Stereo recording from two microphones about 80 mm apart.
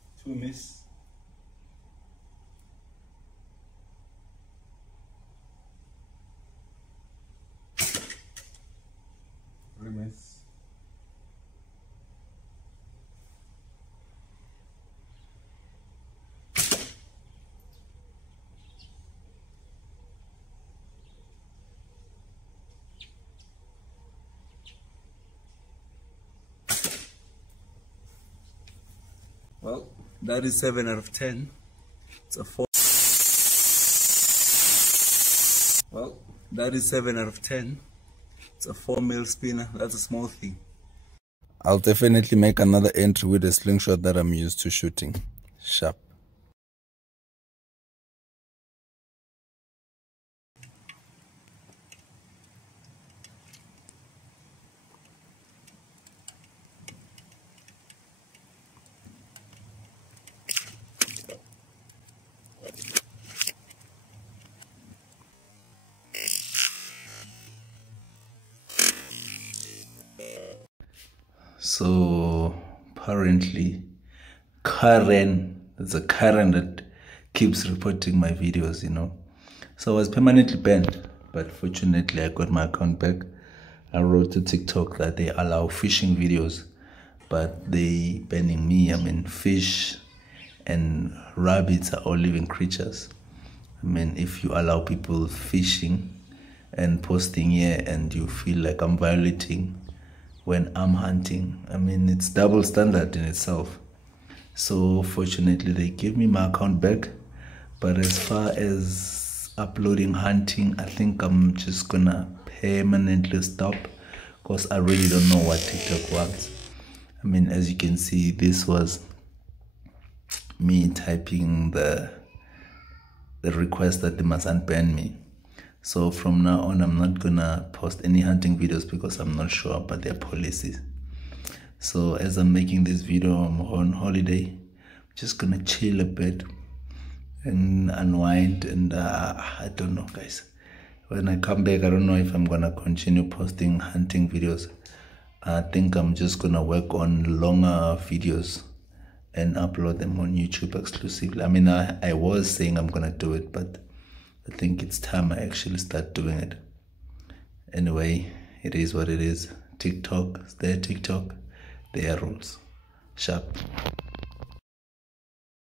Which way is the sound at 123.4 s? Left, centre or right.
Centre.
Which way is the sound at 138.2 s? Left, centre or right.
Centre.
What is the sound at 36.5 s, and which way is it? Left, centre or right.
Speech, left.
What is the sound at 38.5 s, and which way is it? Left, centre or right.
Speech, left.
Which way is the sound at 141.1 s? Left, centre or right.
Centre.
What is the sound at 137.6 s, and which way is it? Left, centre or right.
Speech, centre.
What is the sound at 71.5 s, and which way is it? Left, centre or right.
Speech, centre.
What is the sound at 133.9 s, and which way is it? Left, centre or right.
Speech, centre.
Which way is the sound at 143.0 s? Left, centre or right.
Centre.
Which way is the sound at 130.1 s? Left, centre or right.
Centre.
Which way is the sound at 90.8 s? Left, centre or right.
Centre.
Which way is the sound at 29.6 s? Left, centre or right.
Left.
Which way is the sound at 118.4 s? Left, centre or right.
Centre.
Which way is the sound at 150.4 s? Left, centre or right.
Centre.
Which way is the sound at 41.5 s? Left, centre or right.
Right.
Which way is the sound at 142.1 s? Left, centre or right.
Centre.